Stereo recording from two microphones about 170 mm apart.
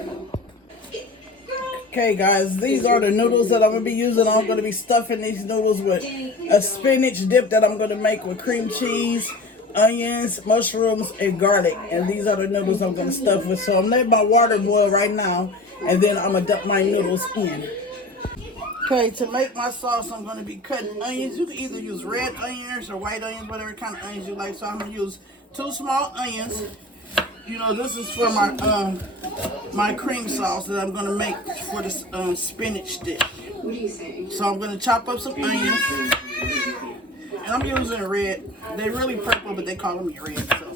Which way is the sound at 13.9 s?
50° left (ahead or behind).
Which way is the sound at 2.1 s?
10° left (ahead or behind).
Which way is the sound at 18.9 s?
30° right (ahead or behind).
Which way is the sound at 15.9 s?
15° left (ahead or behind).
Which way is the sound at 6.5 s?
15° left (ahead or behind).